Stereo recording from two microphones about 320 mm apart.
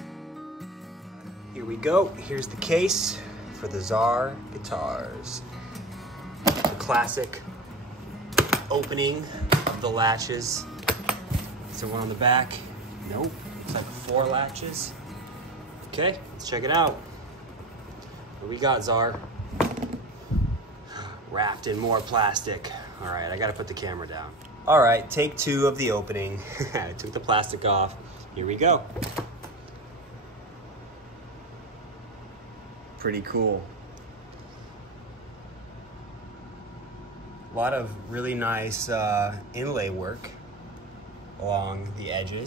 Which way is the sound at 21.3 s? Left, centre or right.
Centre.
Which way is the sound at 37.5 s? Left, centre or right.
Centre.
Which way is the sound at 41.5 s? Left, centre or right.
Centre.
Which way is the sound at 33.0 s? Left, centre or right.
Right.